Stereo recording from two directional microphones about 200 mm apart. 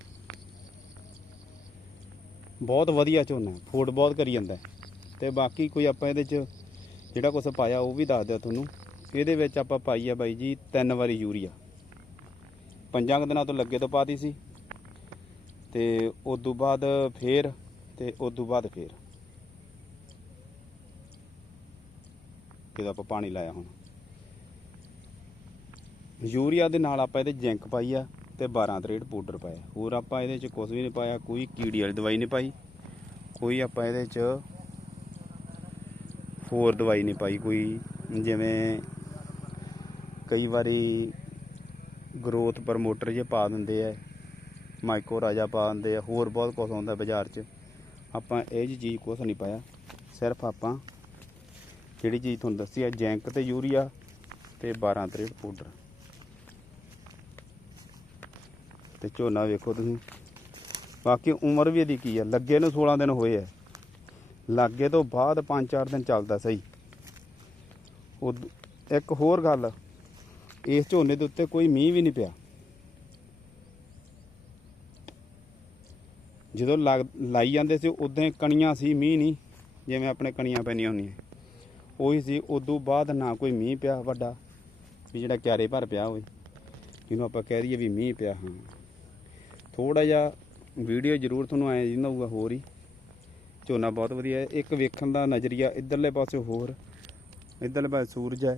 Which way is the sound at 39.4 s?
20° left (ahead or behind).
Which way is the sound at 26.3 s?
30° left (ahead or behind).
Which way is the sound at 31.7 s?
5° left (ahead or behind).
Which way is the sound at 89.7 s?
35° left (ahead or behind).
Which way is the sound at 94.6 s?
40° left (ahead or behind).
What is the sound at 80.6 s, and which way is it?
Speech, 5° left (ahead or behind).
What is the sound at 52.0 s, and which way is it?
Speech, 10° left (ahead or behind).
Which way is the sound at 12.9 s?
25° left (ahead or behind).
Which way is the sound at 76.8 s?
30° left (ahead or behind).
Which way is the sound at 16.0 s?
5° left (ahead or behind).